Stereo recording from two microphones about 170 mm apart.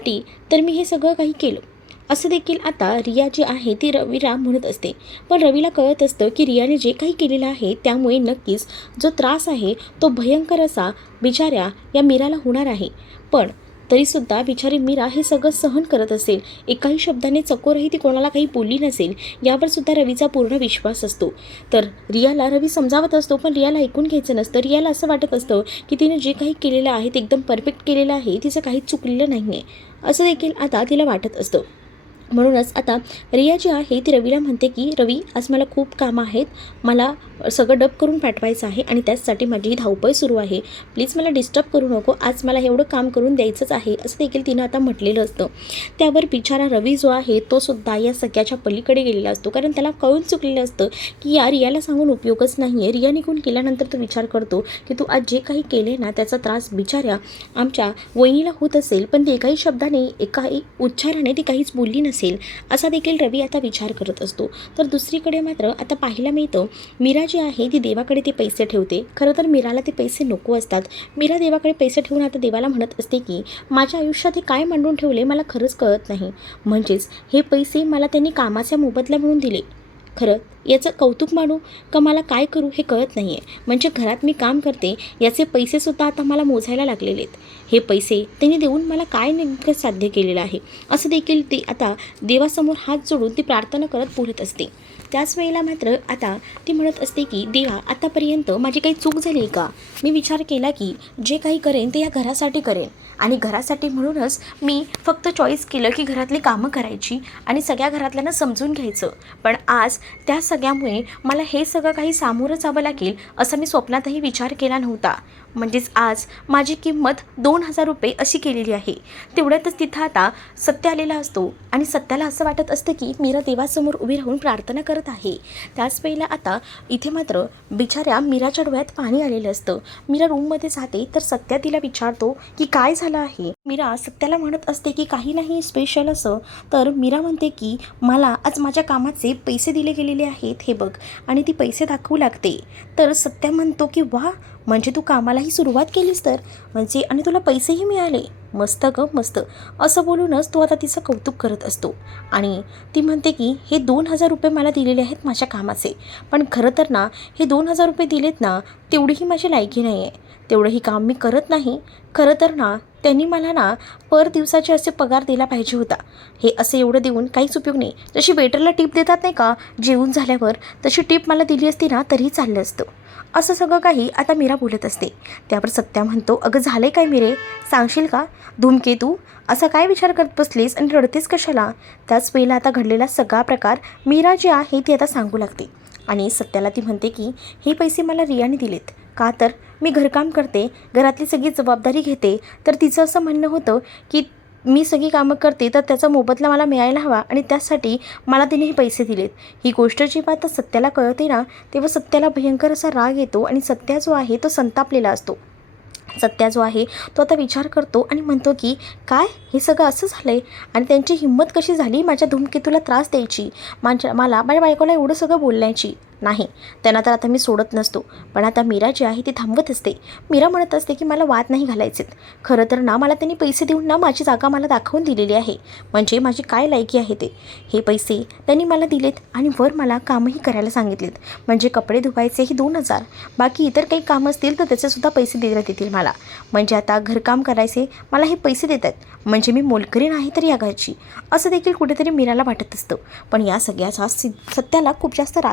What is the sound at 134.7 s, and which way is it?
A woman's voice, 30° left (ahead or behind).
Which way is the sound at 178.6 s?
10° left (ahead or behind).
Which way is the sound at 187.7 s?
15° left (ahead or behind).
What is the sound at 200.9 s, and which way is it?
A woman's voice, 15° left (ahead or behind).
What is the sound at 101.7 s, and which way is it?
Speech, 25° right (ahead or behind).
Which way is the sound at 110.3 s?
5° left (ahead or behind).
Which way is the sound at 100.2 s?
5° left (ahead or behind).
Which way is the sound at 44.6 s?
30° left (ahead or behind).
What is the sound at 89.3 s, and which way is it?
A woman's voice, 30° left (ahead or behind).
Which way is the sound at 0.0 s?
30° left (ahead or behind).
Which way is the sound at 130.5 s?
10° left (ahead or behind).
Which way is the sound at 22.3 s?
30° left (ahead or behind).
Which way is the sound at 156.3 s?
30° left (ahead or behind).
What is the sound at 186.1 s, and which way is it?
Speech, 30° left (ahead or behind).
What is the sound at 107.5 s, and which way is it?
A woman's voice, centre (ahead or behind).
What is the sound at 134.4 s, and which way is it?
Speech, 40° left (ahead or behind).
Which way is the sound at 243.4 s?
35° left (ahead or behind).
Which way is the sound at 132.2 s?
20° left (ahead or behind).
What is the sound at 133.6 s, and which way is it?
A woman's voice, 30° left (ahead or behind).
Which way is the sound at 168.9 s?
20° left (ahead or behind).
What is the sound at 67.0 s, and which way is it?
A woman's voice, 35° left (ahead or behind).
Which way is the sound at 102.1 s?
45° right (ahead or behind).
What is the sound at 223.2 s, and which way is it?
A woman's voice, 20° left (ahead or behind).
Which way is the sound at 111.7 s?
5° right (ahead or behind).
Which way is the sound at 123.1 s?
20° right (ahead or behind).